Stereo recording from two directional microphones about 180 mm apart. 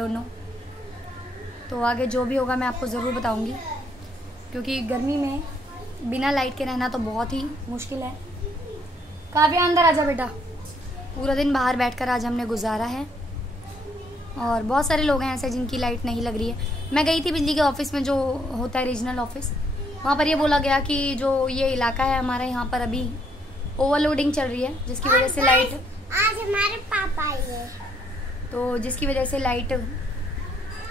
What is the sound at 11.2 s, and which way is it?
A woman's voice, centre (ahead or behind).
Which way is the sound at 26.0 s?
10° right (ahead or behind).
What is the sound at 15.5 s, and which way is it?
A woman's voice, centre (ahead or behind).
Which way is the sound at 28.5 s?
10° left (ahead or behind).